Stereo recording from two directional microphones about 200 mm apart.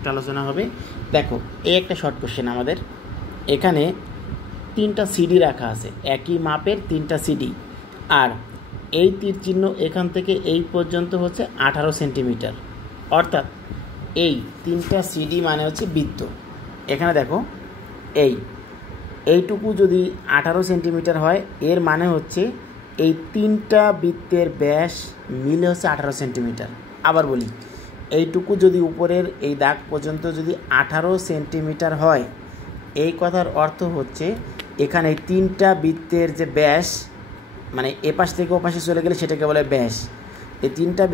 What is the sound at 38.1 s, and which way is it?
Speech, 15° right (ahead or behind).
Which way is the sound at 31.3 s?
35° left (ahead or behind).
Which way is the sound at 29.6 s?
15° right (ahead or behind).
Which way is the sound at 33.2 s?
15° right (ahead or behind).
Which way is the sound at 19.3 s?
5° left (ahead or behind).